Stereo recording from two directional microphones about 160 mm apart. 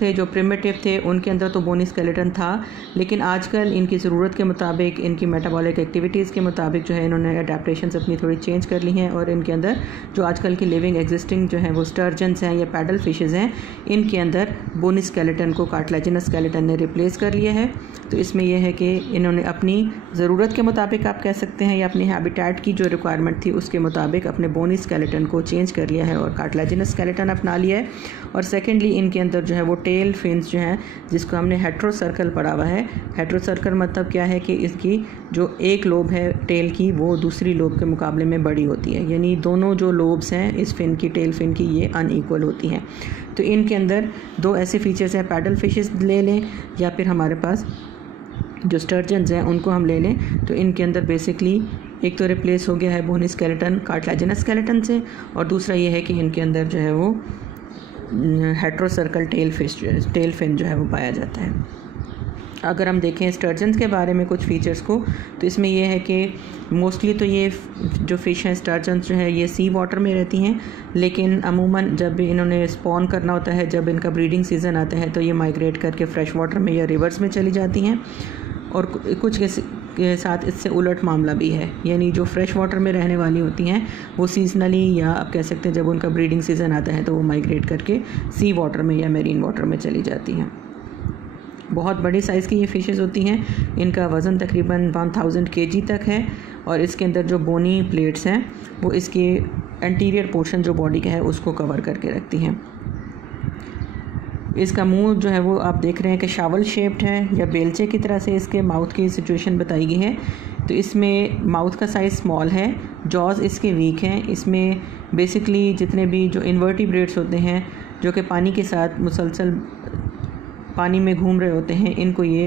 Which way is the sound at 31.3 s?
15° right (ahead or behind).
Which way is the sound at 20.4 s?
20° right (ahead or behind).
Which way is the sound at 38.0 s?
10° right (ahead or behind).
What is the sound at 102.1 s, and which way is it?
Speech, 15° right (ahead or behind).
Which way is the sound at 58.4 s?
20° right (ahead or behind).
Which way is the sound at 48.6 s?
15° right (ahead or behind).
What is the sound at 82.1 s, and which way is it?
Speech, 15° right (ahead or behind).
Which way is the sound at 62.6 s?
20° right (ahead or behind).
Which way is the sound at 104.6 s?
15° right (ahead or behind).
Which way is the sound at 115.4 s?
15° right (ahead or behind).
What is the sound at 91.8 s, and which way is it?
Speech, 15° right (ahead or behind).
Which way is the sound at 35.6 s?
15° right (ahead or behind).